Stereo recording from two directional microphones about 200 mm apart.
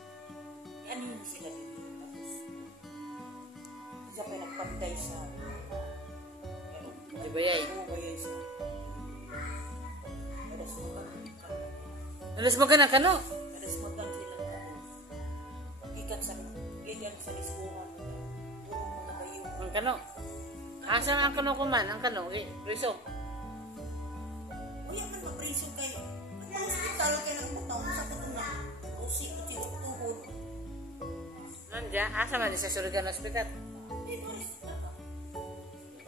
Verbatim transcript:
ano mo sila dito. Tapos, isa pa nagpanday sa ano, bayay. Oo, bayay sa alas magan. Alas magan ka no? Alas magan sila. Ikan sa ikan sa liskuhan. Puro mga bayo. Ang kano? Asa ang kano ko man? Ang kano? Okay, preso. Uy, man mapreso kayo. Ang hospital kayo nagpunta. Sa kano na. Usi, uti, tuhod. Nandiyan? Asa man sa Surigao Hospital?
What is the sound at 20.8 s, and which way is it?
A woman's voice, 25° right (ahead or behind).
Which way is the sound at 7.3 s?
25° right (ahead or behind).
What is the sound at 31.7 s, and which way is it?
A woman's voice, 10° right (ahead or behind).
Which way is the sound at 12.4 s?
20° right (ahead or behind).